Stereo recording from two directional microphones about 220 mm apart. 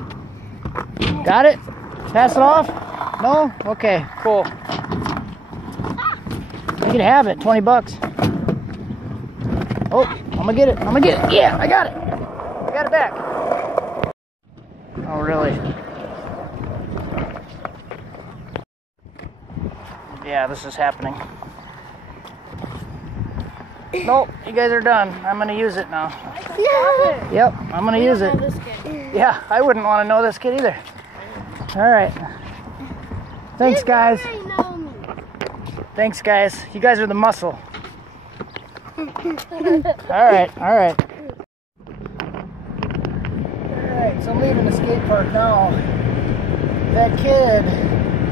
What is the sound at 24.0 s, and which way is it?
Speech, 10° right (ahead or behind).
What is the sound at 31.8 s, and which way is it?
Speech, 15° right (ahead or behind).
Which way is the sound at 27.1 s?
10° right (ahead or behind).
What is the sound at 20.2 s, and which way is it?
Speech, centre (ahead or behind).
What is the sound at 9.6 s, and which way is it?
Horse, 10° right (ahead or behind).